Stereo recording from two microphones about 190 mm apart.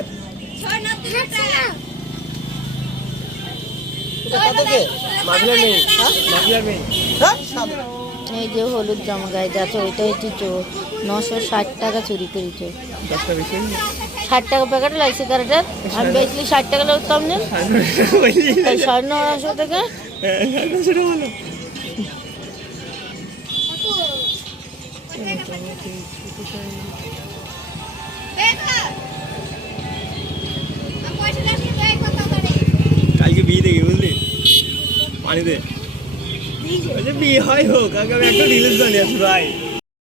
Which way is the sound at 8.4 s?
Centre (ahead or behind).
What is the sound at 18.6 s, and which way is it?
Speech, 5° right (ahead or behind).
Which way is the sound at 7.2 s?
15° left (ahead or behind).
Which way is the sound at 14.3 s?
5° right (ahead or behind).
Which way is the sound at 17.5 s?
60° right (ahead or behind).